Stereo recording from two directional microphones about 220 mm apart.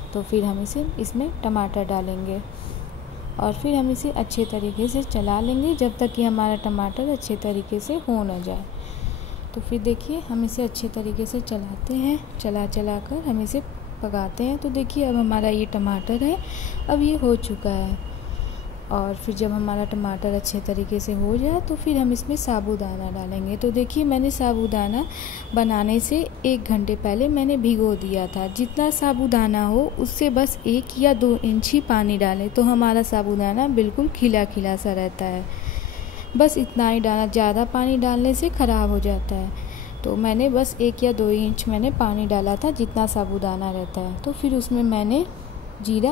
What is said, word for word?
तो फिर हम इसे इसमें टमाटर डालेंगे और फिर हम इसे अच्छे तरीके से चला लेंगे जब तक कि हमारा टमाटर अच्छे तरीके से हो न जाए। तो फिर देखिए हम इसे अच्छे तरीके से चलाते हैं, चला चला कर हम इसे पकाते हैं। तो देखिए अब हमारा ये टमाटर है, अब ये हो चुका है। और फिर जब हमारा टमाटर अच्छे तरीके से हो जाए तो फिर हम इसमें साबूदाना डालेंगे। तो देखिए मैंने साबूदाना बनाने से एक घंटे पहले मैंने भिगो दिया था। जितना साबूदाना हो उससे बस एक या दो इंच ही पानी डालें तो हमारा साबूदाना बिल्कुल खिला खिला सा रहता है। बस इतना ही डालना, ज़्यादा पानी डालने से ख़राब हो जाता है। तो मैंने बस एक या दो इंच मैंने पानी डाला था जितना साबूदाना रहता है। तो फिर उसमें मैंने जीरा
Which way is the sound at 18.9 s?
30° left (ahead or behind).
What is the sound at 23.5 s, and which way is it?
A woman's voice, 35° left (ahead or behind).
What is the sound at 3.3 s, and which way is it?
A woman's voice, 30° left (ahead or behind).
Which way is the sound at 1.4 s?
30° left (ahead or behind).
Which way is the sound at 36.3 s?
35° left (ahead or behind).